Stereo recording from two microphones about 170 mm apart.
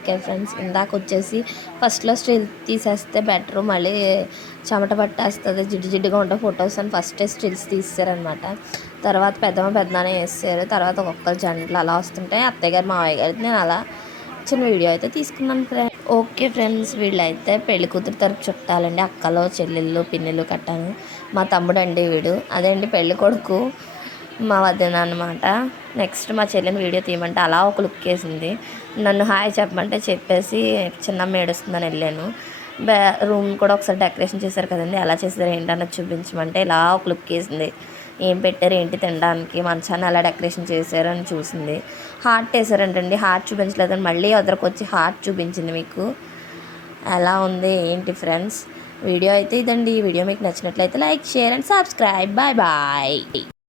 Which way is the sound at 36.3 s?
10° left (ahead or behind).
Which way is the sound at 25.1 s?
10° left (ahead or behind).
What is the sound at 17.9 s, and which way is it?
A woman's voice, 25° left (ahead or behind).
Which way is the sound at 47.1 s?
20° left (ahead or behind).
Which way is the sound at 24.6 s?
20° left (ahead or behind).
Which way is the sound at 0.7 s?
30° left (ahead or behind).